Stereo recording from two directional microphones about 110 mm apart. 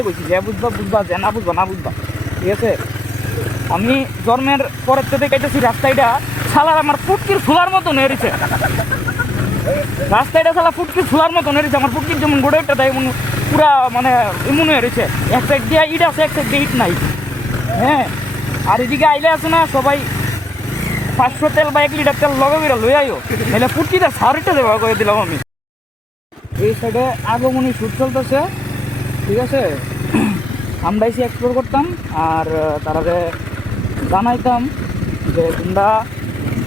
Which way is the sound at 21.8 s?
10° left (ahead or behind).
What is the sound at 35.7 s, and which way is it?
Speech, 10° left (ahead or behind).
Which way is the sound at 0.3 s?
15° left (ahead or behind).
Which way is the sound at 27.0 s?
10° left (ahead or behind).